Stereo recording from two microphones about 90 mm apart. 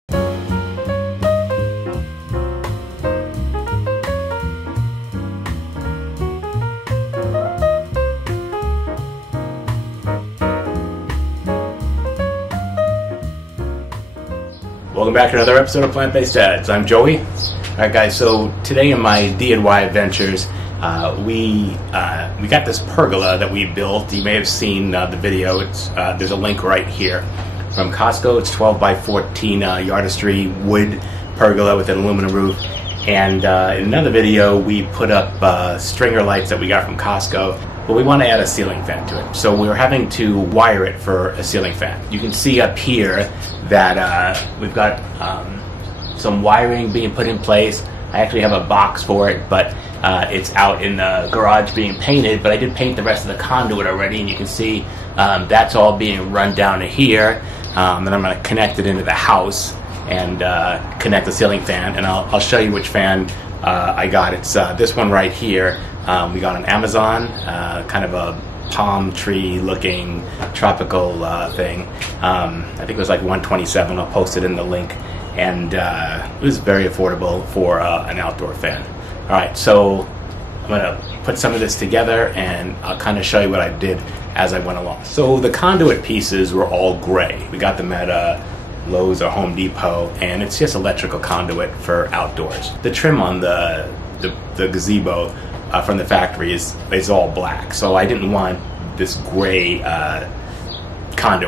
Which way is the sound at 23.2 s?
15° right (ahead or behind).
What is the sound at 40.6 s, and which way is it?
Speech, 5° right (ahead or behind).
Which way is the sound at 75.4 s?
5° right (ahead or behind).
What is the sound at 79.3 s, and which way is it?
Speech, 10° right (ahead or behind).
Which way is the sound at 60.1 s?
20° right (ahead or behind).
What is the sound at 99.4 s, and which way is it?
Speech, 20° right (ahead or behind).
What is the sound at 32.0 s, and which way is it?
Speech, 20° left (ahead or behind).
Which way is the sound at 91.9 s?
Centre (ahead or behind).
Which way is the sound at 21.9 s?
10° right (ahead or behind).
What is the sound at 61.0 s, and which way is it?
Speech, 10° right (ahead or behind).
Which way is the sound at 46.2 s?
15° right (ahead or behind).